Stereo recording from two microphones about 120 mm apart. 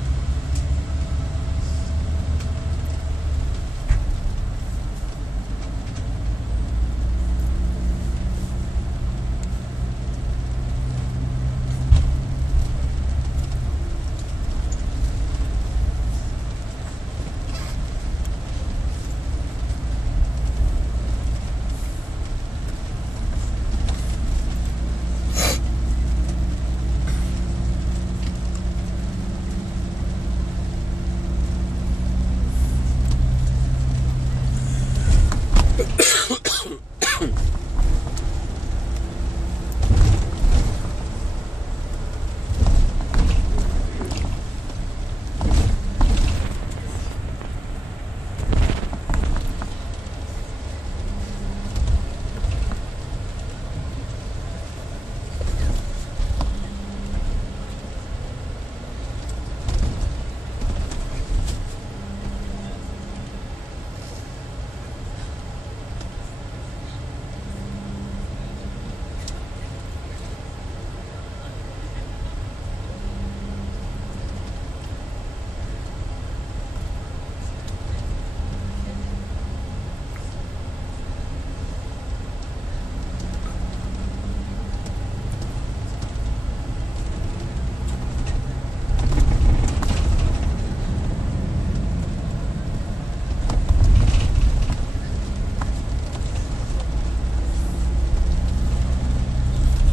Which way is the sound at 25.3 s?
20° left (ahead or behind).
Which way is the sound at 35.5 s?
20° left (ahead or behind).